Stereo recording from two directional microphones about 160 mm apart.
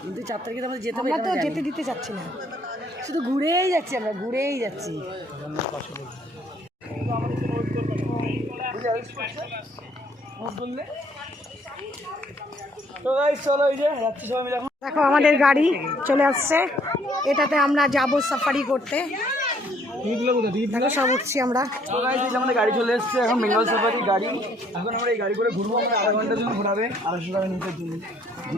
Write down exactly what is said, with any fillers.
কিন্তু চার তারিখে আমাদের যেতে হবে, আমরা তো যেতে দিতে চাচ্ছি না, শুধু ঘুরেই যাচ্ছি, আমরা ঘুরেই যাচ্ছি। দেখো আমাদের গাড়ি চলে আসছে, এটাতে আমরা যাবো সাফারি করতে। দেখো সব উঠছি আমরা। আমাদের গাড়ি চলে এসছে, এখন বেঙ্গল সাফারি গাড়ি। এখন আমরা এই গাড়ি করে ঘুরবো, আমরা আধা ঘন্টার জন্য ঘোরাবে, আড়াইশো টাকা নিতে।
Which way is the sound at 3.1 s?
20° right (ahead or behind).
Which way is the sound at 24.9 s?
90° right.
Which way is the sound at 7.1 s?
60° right (ahead or behind).